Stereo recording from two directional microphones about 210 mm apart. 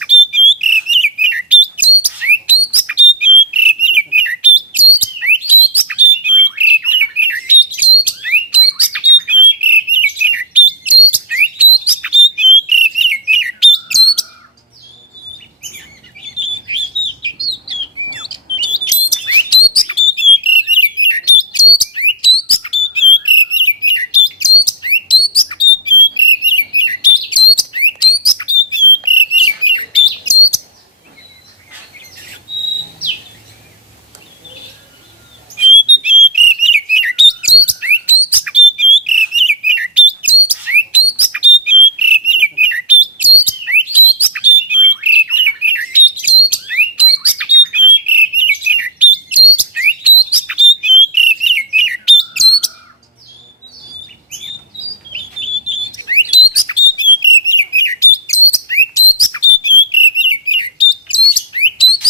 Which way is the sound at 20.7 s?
20° left (ahead or behind).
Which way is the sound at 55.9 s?
15° left (ahead or behind).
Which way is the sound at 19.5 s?
25° left (ahead or behind).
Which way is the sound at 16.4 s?
20° right (ahead or behind).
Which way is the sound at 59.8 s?
20° left (ahead or behind).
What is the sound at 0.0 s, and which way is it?
Bird, 5° right (ahead or behind).